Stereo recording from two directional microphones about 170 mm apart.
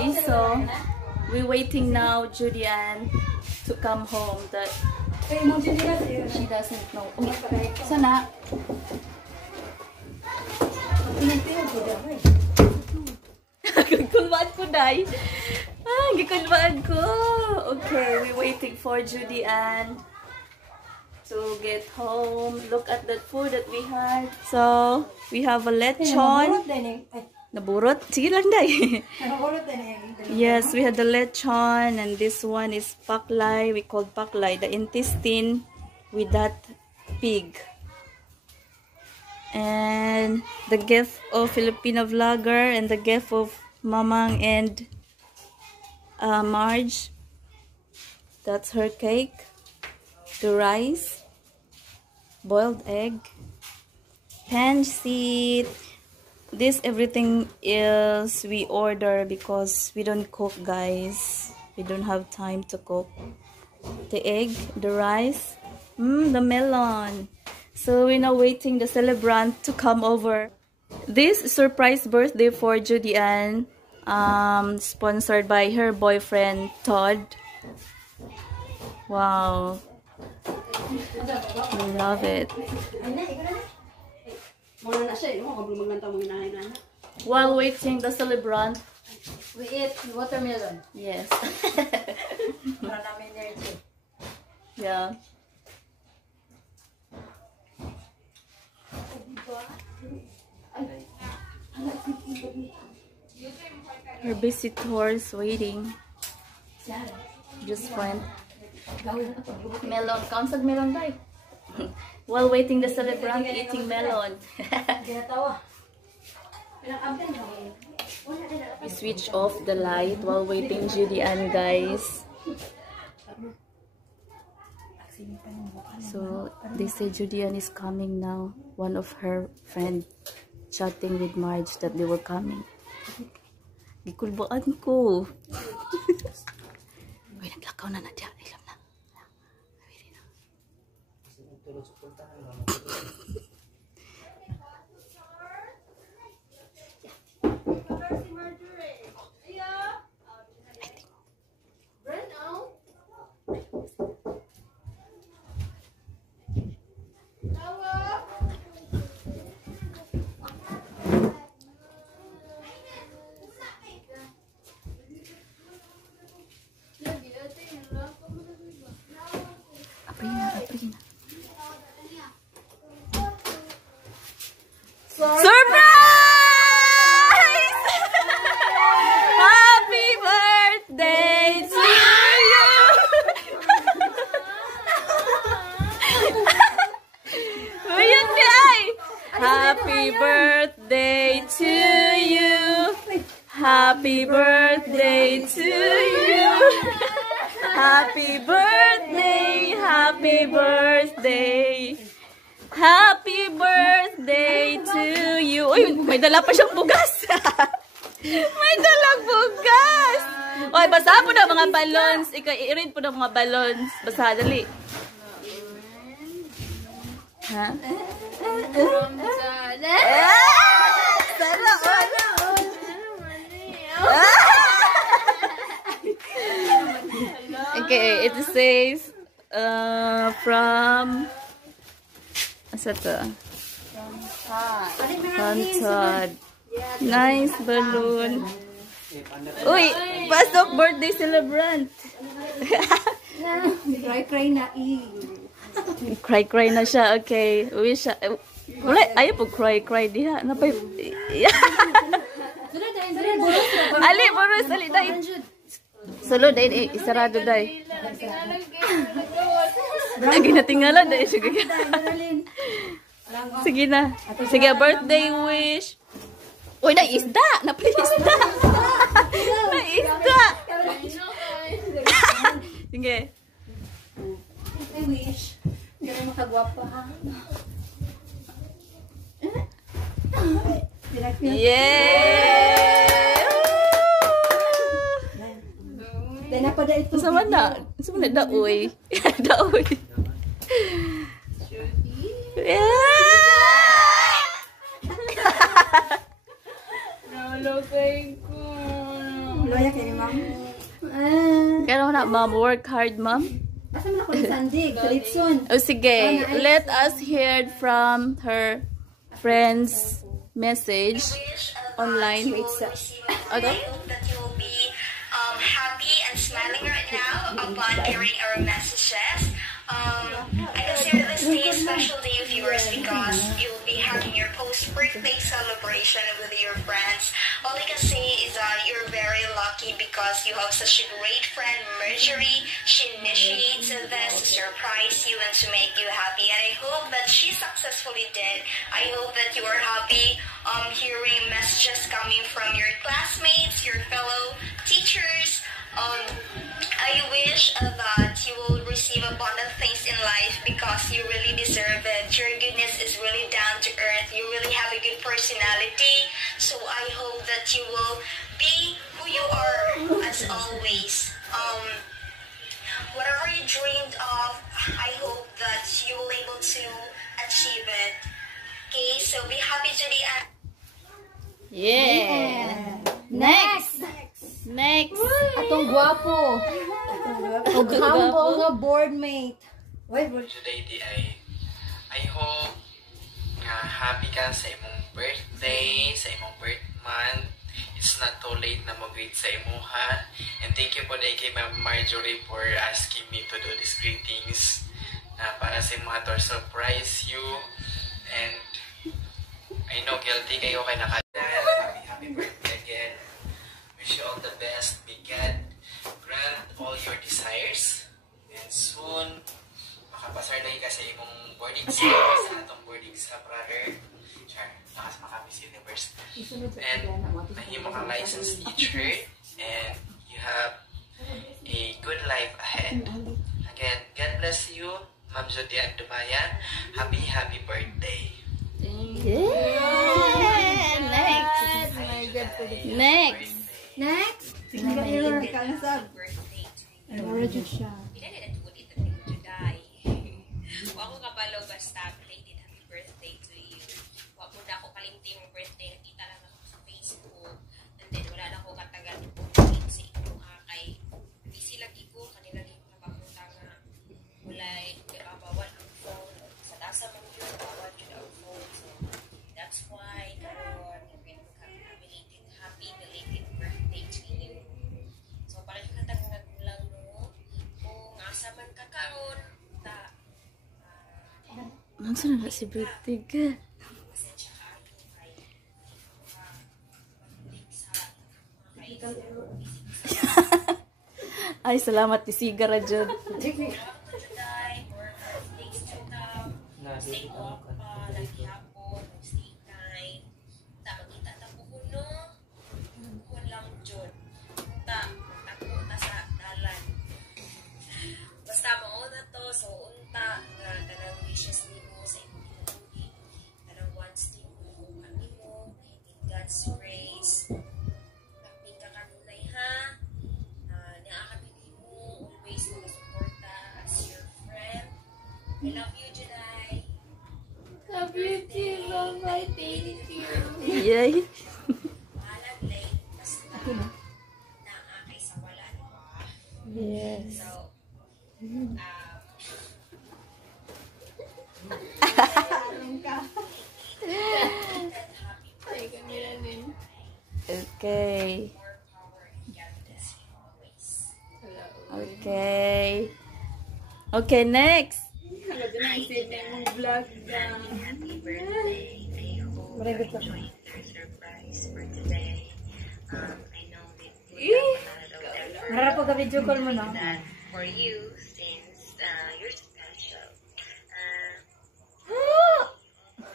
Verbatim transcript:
So we're waiting now Julian to come home. That she doesn't know. Oh, sana. Kulwaan ko day. Ah, gikulwaan ko. Okay, we're waiting for Julian to get home. Look at the food that we had. So we have a lechon. Naburot? Sige lang day. Yes, we had the lechon, and this one is paklay. We called paklay, the intestine with that pig. And the gift of Filipino vlogger, and the gift of Mamang and uh, Marge. That's her cake. The rice, boiled egg, pancit. This everything is we order because we don't cook, guys. We don't have time to cook. The egg, the rice, mm, the melon. So we're now waiting the celebrant to come over. This surprise birthday for Julian, um, sponsored by her boyfriend Todd. Wow, I love it. While waiting the celebrant, we eat watermelon. Yes. Yeah. Her visitors waiting. Just fine. Melon. Kansag melon day. While waiting the celebrant eating melon. We switch off the light while waiting Julian, guys. So they say Julian is coming now. One of her friends chatting with Marge that they were coming. Gikulbaan ko. Uy, naglakaw na na diya. Ilam na. Happy birthday to you. Happy birthday to you. Happy birthday, happy birthday. Happy birthday to you. Uy, may dala pa siyang bugas. May dalang bugas. Oy, basa po na mga balloons. Ika-i-read po na mga balloons. Basa, dali. Ha? Sana all. Okay, it says uh, from what's that? From Todd. Nice balloon. Uy, pasok birthday celebrant. Cry cry na i. Cry cry na siya. Okay. Wish wala ayo po cry cry diha. Napay. Ali boros ali dai. Solo dai isarado dai. Lagi natingala dai sige. Sige na. Sige birthday wish. Uy, na isda! Napli isda! Na isda! Sige. I wish. Kaya makagwapa ha. Yay! Dahil na pa da ito. Sama na. Sama na daoy. Daoy. Yeah! Loya kay ma'am. Kaya na ma'am, work hard ma'am. Asa man ako ni Sandig, Litson. Oh sige, let us hear from her friend's message online. Wait, okay. That you will be um, happy and smiling right now upon hearing our messages. Um, I consider this day a special day of yours because you'll be having your post-birthday celebration with your friends. All I can say is that you're very lucky because you have such a great friend, Marjorie. She initiates this to surprise you and to make you happy. And I hope that she successfully did. I hope that you are happy um, hearing messages coming from your classmates, your fellow teachers. Um, I wish uh, that you will receive abundant things in life because you really deserve it. Your goodness is really down to earth. You really have a good personality. So I hope that you will be who you are as always. Um, whatever you dreamed of, I hope that you will be able to achieve it. Okay, so be happy today. And yeah. Next. Next. Atong guwapo. Atong humble nga boardmate. Wait, wait. Today di ay I hope nga happy ka sa imong birthday, sa imong birth month. It's not too late na mag-greet sa imuha. And thank you po day kay Ma'am Marjorie for asking me to do these greetings na para sa imuha to surprise you. And I know guilty kayo kay nakadal. Happy, happy birthday again. Wish you all the best. May God grant all your desires. And soon, makapasar na ka sa imong boarding sa sa atong boarding sa brother. Char, nakas makapis universe. And nahimo kang licensed teacher. And you have a good life ahead. Again, God bless you, Ma'am Jody and Dumayan. Happy, happy birthday. Yeah. Next. Next. Next. Birthday to you. Wako kabalo basta belated happy birthday to you. Wako na ako kalimti yung birthday. Nakita lang ako sa Facebook. And then wala na ako katagal ipong sa ikong kay busy lagi ko. Kanila rin napapunta nga. Wala bawal ang phone. Sa dasa man yun, bawal yun ang phone. So that's why karoon belated happy belated birthday to you. So parang katang nagulang no. Kung asa man kakaroon ta Masa na si birthday ka? Ay, salamat ti Siga Rajud. Basta mo na to, so unta nga tanang wishes ni mo sa imong tanang wants ni mo kami mo in God's grace. Kaping ka kanunay ha, uh, naakabili mo always mo suporta as your friend. I love you, Juday. Love you too, bye-bye, thank you. Yay. Mahalag late, basta naakay sa wala, di ba? Yes. So, Um, okay. Okay. Okay, next. Happy birthday. I hope you enjoyed their surprise for today. Um, I know that harap ko ka-video call mo na. For you, since uh, you're special. Uh,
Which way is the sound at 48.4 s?
10° right (ahead or behind).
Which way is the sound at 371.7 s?
40° right (ahead or behind).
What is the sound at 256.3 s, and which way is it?
A woman's voice, 10° left (ahead or behind).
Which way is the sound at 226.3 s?
15° left (ahead or behind).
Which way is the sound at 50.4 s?
10° right (ahead or behind).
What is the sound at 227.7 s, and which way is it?
A woman's voice, 5° left (ahead or behind).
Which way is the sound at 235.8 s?
10° left (ahead or behind).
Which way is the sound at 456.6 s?
10° left (ahead or behind).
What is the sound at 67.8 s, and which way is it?
Speech, 15° left (ahead or behind).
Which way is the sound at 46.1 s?
5° right (ahead or behind).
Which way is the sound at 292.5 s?
5° right (ahead or behind).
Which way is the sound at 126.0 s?
10° left (ahead or behind).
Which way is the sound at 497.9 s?
10° left (ahead or behind).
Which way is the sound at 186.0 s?
10° left (ahead or behind).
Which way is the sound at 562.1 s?
40° right (ahead or behind).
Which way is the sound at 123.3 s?
45° left (ahead or behind).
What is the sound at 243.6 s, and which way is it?
Speech, 30° right (ahead or behind).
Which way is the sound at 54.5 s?
Centre (ahead or behind).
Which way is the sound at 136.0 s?
15° left (ahead or behind).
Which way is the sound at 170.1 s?
10° left (ahead or behind).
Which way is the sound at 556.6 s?
15° left (ahead or behind).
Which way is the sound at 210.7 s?
Centre (ahead or behind).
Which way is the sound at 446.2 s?
10° left (ahead or behind).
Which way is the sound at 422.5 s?
10° left (ahead or behind).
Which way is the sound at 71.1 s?
5° left (ahead or behind).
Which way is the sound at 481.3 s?
15° right (ahead or behind).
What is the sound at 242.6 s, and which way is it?
Speech, 10° right (ahead or behind).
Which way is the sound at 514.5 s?
10° left (ahead or behind).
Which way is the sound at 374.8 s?
35° right (ahead or behind).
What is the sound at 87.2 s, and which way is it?
Speech, 10° right (ahead or behind).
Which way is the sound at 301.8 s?
5° left (ahead or behind).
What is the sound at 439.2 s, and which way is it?
Music, 5° left (ahead or behind).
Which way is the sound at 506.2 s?
15° left (ahead or behind).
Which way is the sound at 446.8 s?
10° left (ahead or behind).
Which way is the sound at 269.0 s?
15° left (ahead or behind).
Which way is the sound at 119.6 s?
10° left (ahead or behind).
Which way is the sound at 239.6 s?
10° left (ahead or behind).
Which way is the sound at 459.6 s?
5° left (ahead or behind).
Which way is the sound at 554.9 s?
10° left (ahead or behind).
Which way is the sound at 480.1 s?
20° right (ahead or behind).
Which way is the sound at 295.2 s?
5° left (ahead or behind).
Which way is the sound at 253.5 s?
Centre (ahead or behind).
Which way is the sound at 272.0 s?
5° left (ahead or behind).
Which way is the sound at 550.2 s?
10° left (ahead or behind).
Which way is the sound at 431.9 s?
15° left (ahead or behind).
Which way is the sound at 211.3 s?
Centre (ahead or behind).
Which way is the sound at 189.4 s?
5° left (ahead or behind).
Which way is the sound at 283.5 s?
Centre (ahead or behind).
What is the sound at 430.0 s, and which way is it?
Music, 35° right (ahead or behind).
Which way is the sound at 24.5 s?
Centre (ahead or behind).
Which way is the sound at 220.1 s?
15° left (ahead or behind).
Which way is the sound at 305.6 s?
10° right (ahead or behind).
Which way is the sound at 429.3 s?
40° right (ahead or behind).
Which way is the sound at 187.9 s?
10° left (ahead or behind).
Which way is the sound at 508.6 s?
10° left (ahead or behind).